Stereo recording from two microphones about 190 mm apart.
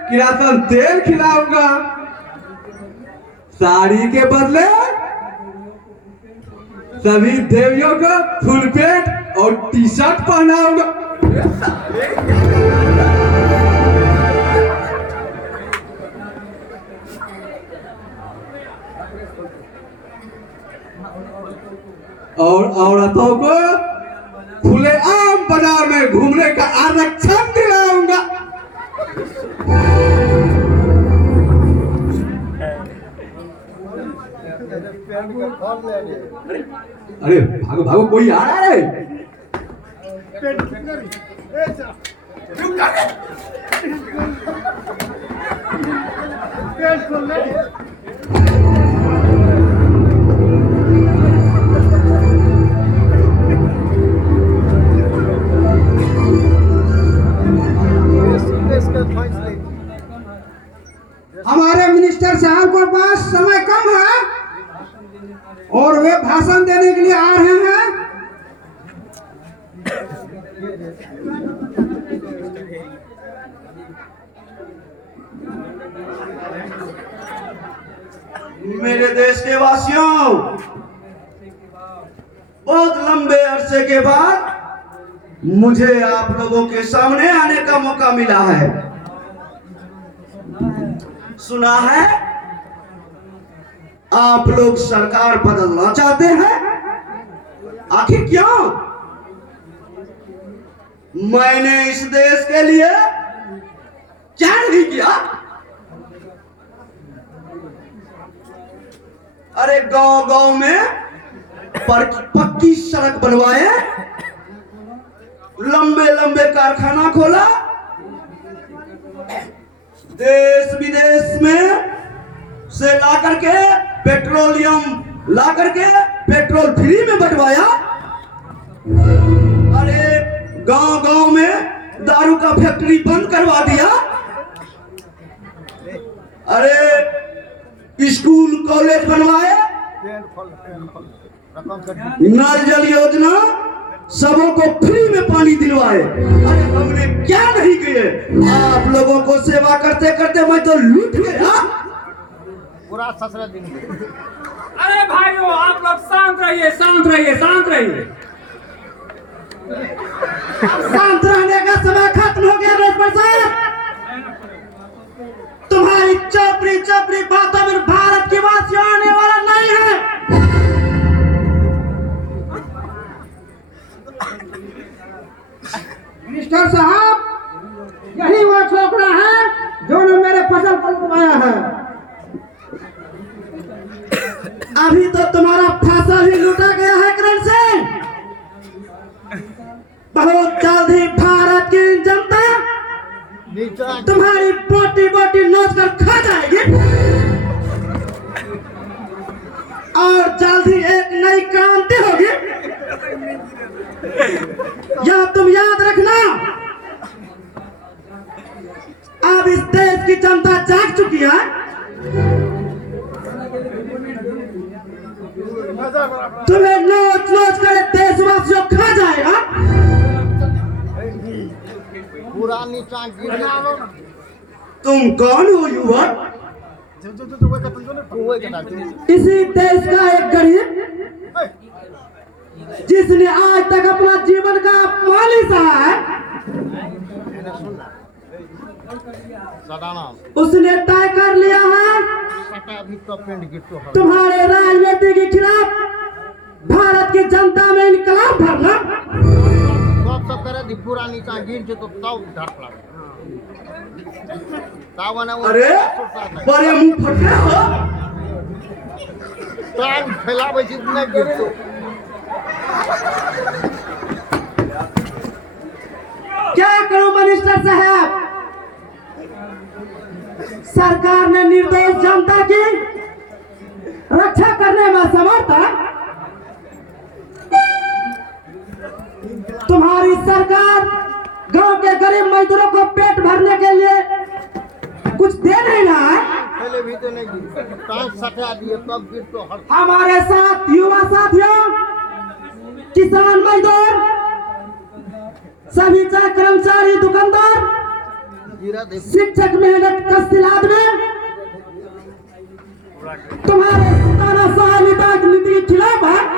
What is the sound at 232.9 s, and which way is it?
Speech, 60° right (ahead or behind).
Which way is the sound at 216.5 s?
65° right (ahead or behind).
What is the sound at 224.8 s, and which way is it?
Speech, 65° right (ahead or behind).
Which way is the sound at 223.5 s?
20° left (ahead or behind).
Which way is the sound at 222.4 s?
5° left (ahead or behind).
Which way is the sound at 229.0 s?
65° right (ahead or behind).